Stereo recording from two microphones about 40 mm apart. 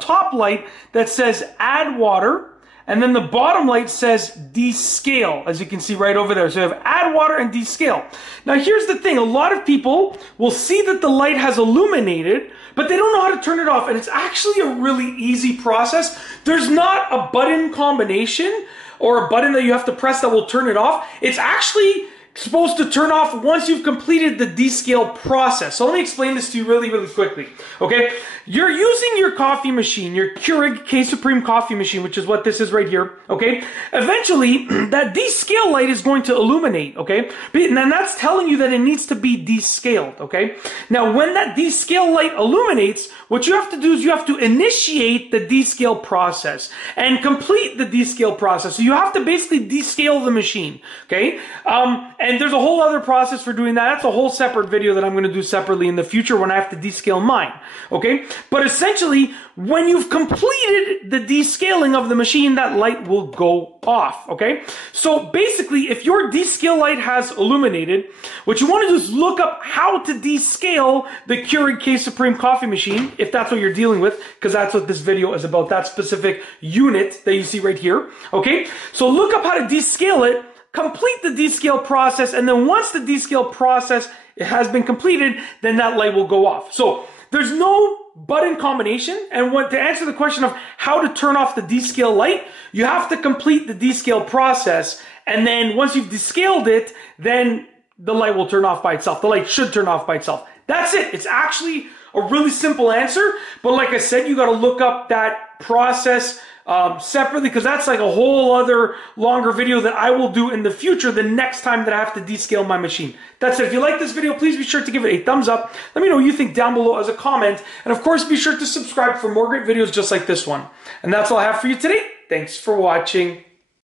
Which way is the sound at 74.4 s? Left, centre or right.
Right.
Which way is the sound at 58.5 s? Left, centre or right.
Right.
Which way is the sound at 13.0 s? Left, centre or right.
Right.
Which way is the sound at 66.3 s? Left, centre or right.
Right.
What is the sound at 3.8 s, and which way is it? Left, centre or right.
A woman's voice, right.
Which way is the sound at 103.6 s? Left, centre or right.
Centre.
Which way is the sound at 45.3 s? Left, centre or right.
Right.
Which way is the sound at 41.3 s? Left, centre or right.
Right.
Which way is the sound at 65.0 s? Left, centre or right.
Right.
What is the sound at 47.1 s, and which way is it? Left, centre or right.
Speech, right.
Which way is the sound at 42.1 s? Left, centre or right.
Right.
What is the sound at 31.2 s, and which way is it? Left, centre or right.
Speech, right.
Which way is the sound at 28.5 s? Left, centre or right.
Right.